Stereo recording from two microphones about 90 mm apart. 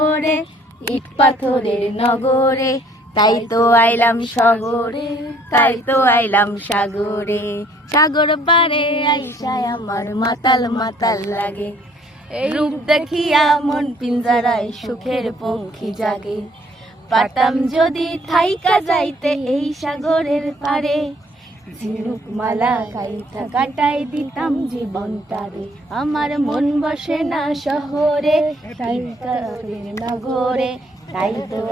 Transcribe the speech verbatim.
ওরে ইট পাথরের নগরে, তাই তো আইলাম সাগরে, তাই তো আইলাম সাগরে। সাগর পারে আইসায় আমার মাতাল মাতাল লাগে, রূপ দেখিয়া মন পিঞ্জারায় সুখের পঙ্খী জাগে। পারতাম যদি থাইকা যাইতে এই সাগরের পারে, ঝিনুক মালা গাইথা কাটাই দিতাম জীবনটারে। আমার মন বসে না শহরে, তাই নগরে, তাই তো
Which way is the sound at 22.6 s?
15° right (ahead or behind).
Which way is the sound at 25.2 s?
5° right (ahead or behind).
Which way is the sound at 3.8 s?
20° left (ahead or behind).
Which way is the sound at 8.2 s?
65° left (ahead or behind).